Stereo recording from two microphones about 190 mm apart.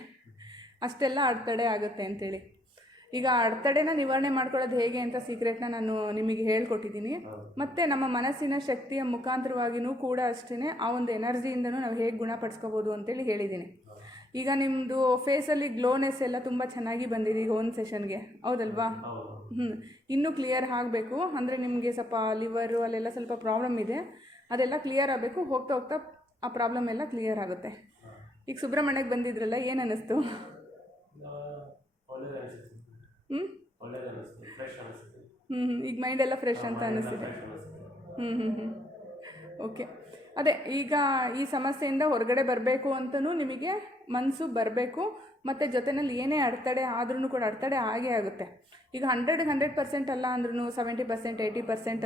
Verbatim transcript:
ಅಷ್ಟೆಲ್ಲ ಅಡೆತಡೆ ಆಗುತ್ತೆ ಅಂತೇಳಿ. ಈಗ ಅಡೆತಡೆನ ನಿವಾರಣೆ ಮಾಡ್ಕೊಳ್ಳೋದು ಹೇಗೆ ಅಂತ ಸೀಕ್ರೆಟ್ನ ನಾನು ನಿಮಗೆ ಹೇಳ್ಕೊಟ್ಟಿದ್ದೀನಿ. ಮತ್ತು ನಮ್ಮ ಮನಸ್ಸಿನ ಶಕ್ತಿಯ ಮುಖಾಂತರವಾಗಿಯೂ ಕೂಡ ಅಷ್ಟೇ ಆ ಒಂದು ಎನರ್ಜಿಯಿಂದನೂ ನಾವು ಹೇಗೆ ಗುಣಪಡಿಸ್ಕೋಬೋದು ಅಂತೇಳಿ ಹೇಳಿದ್ದೀನಿ. ಈಗ ನಿಮ್ಮದು ಫೇಸಲ್ಲಿ ಗ್ಲೋನೆಸ್ ಎಲ್ಲ ತುಂಬ ಚೆನ್ನಾಗಿ ಬಂದಿದೆ ಈಗ ಒಂದು ಸೆಷನ್ಗೆ, ಹೌದಲ್ವಾ? ಹ್ಞೂ ಇನ್ನೂ ಕ್ಲಿಯರ್ ಆಗಬೇಕು. ಅಂದರೆ ನಿಮಗೆ ಸ್ವಲ್ಪ ಲಿವರು ಅಲ್ಲೆಲ್ಲ ಸ್ವಲ್ಪ ಪ್ರಾಬ್ಲಮ್ ಇದೆ, ಅದೆಲ್ಲ ಕ್ಲಿಯರ್ ಆಗಬೇಕು. ಹೋಗ್ತಾ ಹೋಗ್ತಾ ಆ ಪ್ರಾಬ್ಲಮ್ ಎಲ್ಲ ಕ್ಲಿಯರ್ ಆಗುತ್ತೆ. ಈಗ ಸುಬ್ರಹ್ಮಣ್ಯಕ್ಕೆ ಬಂದಿದ್ರಲ್ಲ, ಏನು ಅನ್ನಿಸ್ತು? ಹ್ಞೂ ಹ್ಞೂ ಈಗ ಮೈಂಡೆಲ್ಲ ಫ್ರೆಶ್ ಅಂತ ಅನ್ನಿಸ್ತಿದೆ. ಹ್ಞೂ ಹ್ಞೂ ಹ್ಞೂ ಓಕೆ. ಅದೇ ಈಗ ಈ ಸಮಸ್ಯೆಯಿಂದ ಹೊರಗಡೆ ಬರಬೇಕು ಅಂತಲೂ ನಿಮಗೆ ಮನಸ್ಸು ಬರಬೇಕು. ಮತ್ತು ಜೊತೆಯಲ್ಲಿ ಏನೇ ಅಡೆತಡೆ ಆದ್ರೂ ಕೂಡ ಅಡೆತಡೆ ಆಗೇ ಆಗುತ್ತೆ. ಈಗ ಹಂಡ್ರೆಡ್ಗೆ ಹಂಡ್ರೆಡ್ ಪರ್ಸೆಂಟ್ ಅಲ್ಲ ಅಂದ್ರೂ ಸೆವೆಂಟಿ ಪರ್ಸೆಂಟ್ ಏಯ್ಟಿ ಪರ್ಸೆಂಟ್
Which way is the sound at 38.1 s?
30° right (ahead or behind).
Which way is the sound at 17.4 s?
20° right (ahead or behind).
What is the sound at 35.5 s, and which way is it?
A woman's voice, 30° right (ahead or behind).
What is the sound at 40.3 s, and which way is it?
A woman's voice, 20° right (ahead or behind).